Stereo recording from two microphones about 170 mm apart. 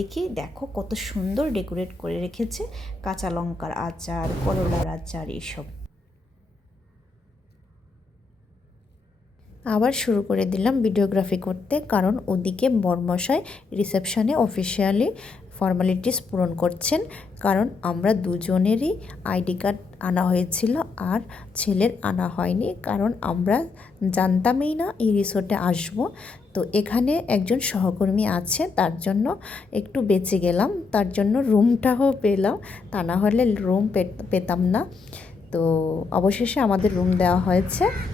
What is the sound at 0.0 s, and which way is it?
A woman's voice, centre (ahead or behind).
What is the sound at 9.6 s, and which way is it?
A woman's voice, 5° left (ahead or behind).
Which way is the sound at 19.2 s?
5° left (ahead or behind).